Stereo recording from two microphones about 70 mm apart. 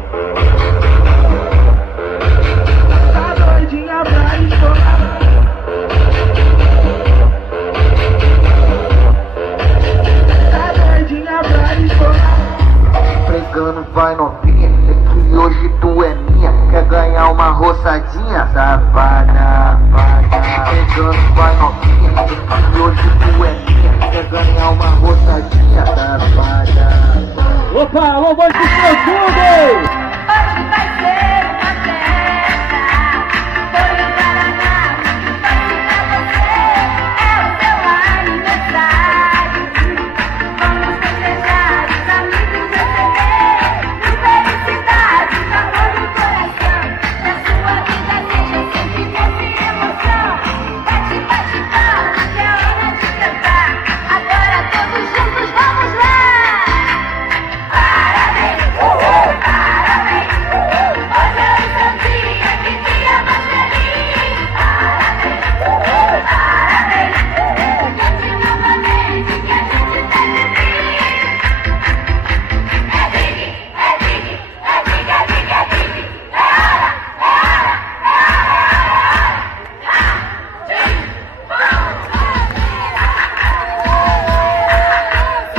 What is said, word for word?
Tá doidinha pra explorar. Tá doidinha pra explorar. Pregando vai novinha, é que hoje tu é minha. Quer ganhar uma roçadinha, safada, safada. Pregando vai novinha, é que hoje tu é minha. Quer ganhar uma roçadinha, safada. Opa, alô, voz do profundo! Hoje vai ser uma festa. Foi no Paraná, festa pra você. É o seu aniversário. Vamos festejar, os amigos receber. Felicidade, calor no coração. Que a sua vida seja sempre doce e emoção. Bate, bate, palma, que é hora de cantar. Agora todos juntos vamos lá!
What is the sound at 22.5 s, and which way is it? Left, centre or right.
Train, left.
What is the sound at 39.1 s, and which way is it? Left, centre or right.
Music, right.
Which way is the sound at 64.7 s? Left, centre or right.
Right.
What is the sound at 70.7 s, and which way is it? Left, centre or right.
Music, right.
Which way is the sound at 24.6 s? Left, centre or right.
Left.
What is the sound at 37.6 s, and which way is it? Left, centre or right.
Music, centre.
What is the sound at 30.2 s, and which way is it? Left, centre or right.
Music, right.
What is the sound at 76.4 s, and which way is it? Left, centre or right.
Crowd, right.